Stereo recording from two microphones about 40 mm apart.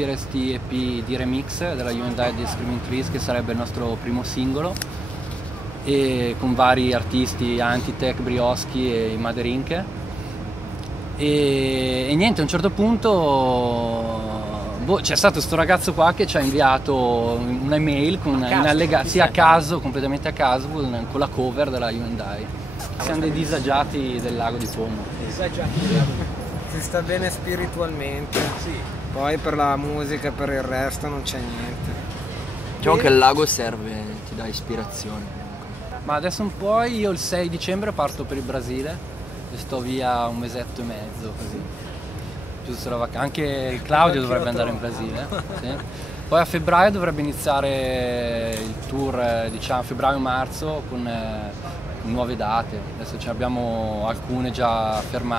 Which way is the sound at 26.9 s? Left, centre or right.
Left.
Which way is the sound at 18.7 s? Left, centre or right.
Right.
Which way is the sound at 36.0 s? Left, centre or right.
Centre.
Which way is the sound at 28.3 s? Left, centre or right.
Left.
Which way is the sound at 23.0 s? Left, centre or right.
Right.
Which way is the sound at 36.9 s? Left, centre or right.
Centre.